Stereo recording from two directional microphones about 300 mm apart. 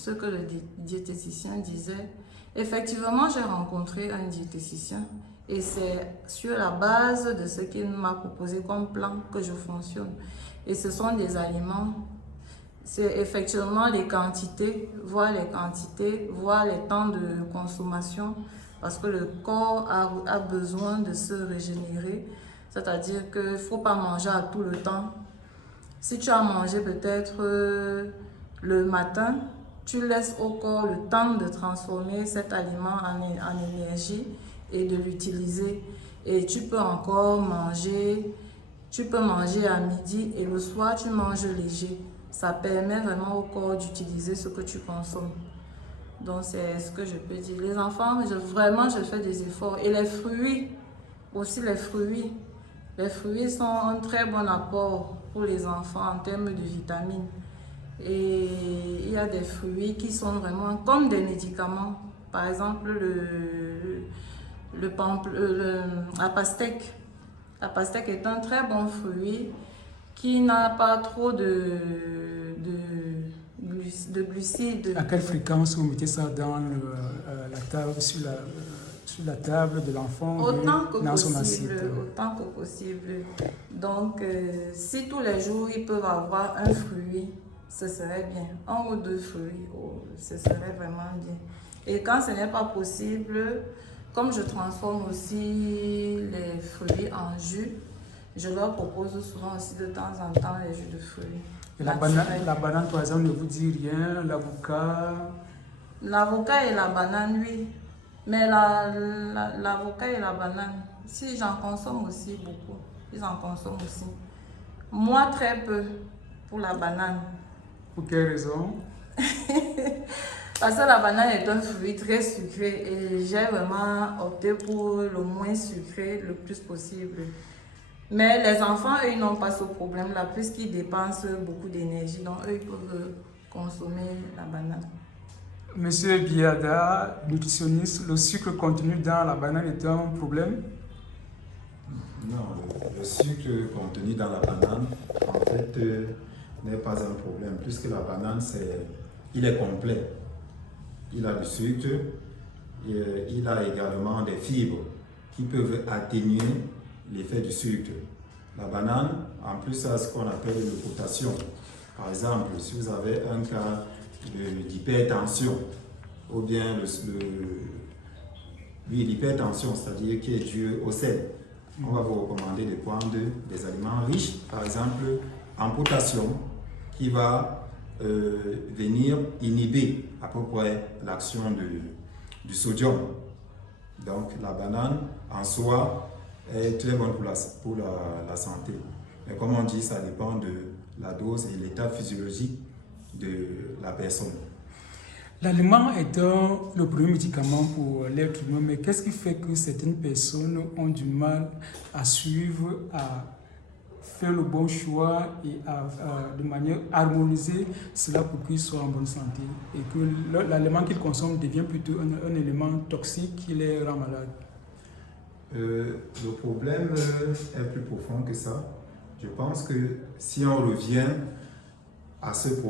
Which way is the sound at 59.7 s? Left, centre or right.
Centre.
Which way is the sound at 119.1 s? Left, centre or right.
Centre.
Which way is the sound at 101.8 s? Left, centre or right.
Centre.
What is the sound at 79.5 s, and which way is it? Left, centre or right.
Speech, centre.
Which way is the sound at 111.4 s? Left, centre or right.
Centre.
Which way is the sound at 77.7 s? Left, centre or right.
Centre.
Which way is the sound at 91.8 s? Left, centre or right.
Centre.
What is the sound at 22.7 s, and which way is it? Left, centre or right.
A woman's voice, centre.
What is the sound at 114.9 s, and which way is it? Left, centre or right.
A woman's voice, centre.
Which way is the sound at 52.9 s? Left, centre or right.
Centre.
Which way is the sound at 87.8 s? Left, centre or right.
Centre.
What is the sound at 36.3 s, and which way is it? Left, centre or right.
A woman's voice, centre.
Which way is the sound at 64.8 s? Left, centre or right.
Centre.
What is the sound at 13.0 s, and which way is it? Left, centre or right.
A woman's voice, centre.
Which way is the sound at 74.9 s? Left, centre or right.
Centre.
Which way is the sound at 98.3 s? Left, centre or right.
Centre.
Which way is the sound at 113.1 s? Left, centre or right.
Centre.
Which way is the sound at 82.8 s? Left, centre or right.
Centre.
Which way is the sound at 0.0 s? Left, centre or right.
Centre.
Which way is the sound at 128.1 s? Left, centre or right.
Centre.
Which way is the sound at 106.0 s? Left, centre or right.
Centre.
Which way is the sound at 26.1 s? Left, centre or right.
Centre.